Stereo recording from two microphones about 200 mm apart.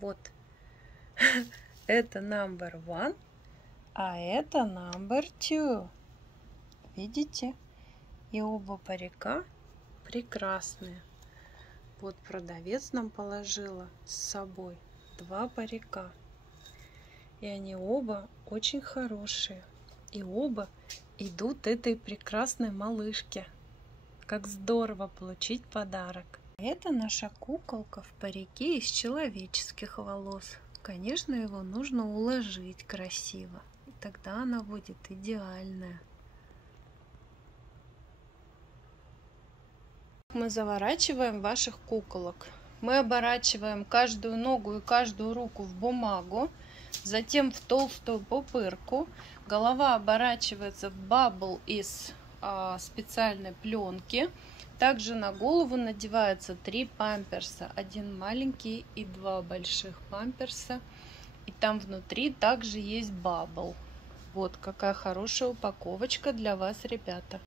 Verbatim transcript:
Вот. Это number one, а это number two. Видите? И оба парика прекрасные. Вот продавец нам положила с собой два парика. И они оба очень хорошие. И оба идут этой прекрасной малышке. Как здорово получить подарок. Это наша куколка в парике из человеческих волос. Конечно, его нужно уложить красиво. И тогда она будет идеальная. Мы заворачиваем ваших куколок. Мы оборачиваем каждую ногу и каждую руку в бумагу, затем в толстую пупырку. Голова оборачивается в бабл из а, специальной пленки. Также на голову надеваются три памперса. Один маленький и два больших памперса. И там внутри также есть бабл. Вот какая хорошая упаковочка для вас, ребята.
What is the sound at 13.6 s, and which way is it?
Speech, 20° right (ahead or behind).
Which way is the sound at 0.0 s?
5° left (ahead or behind).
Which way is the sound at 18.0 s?
25° right (ahead or behind).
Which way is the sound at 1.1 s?
5° left (ahead or behind).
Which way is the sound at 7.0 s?
Centre (ahead or behind).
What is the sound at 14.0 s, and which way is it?
Speech, centre (ahead or behind).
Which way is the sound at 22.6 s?
5° left (ahead or behind).